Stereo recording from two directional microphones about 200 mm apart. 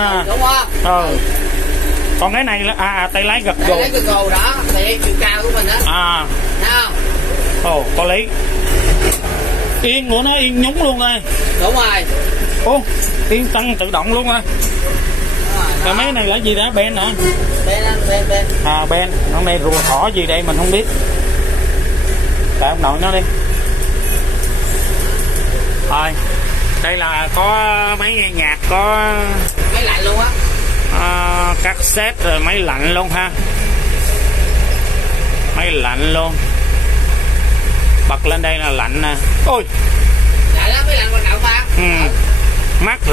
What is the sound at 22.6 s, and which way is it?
Speech, 10° right (ahead or behind).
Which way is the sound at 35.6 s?
Centre (ahead or behind).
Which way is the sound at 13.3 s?
35° left (ahead or behind).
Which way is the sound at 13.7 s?
20° left (ahead or behind).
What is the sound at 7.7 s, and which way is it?
Speech, 5° left (ahead or behind).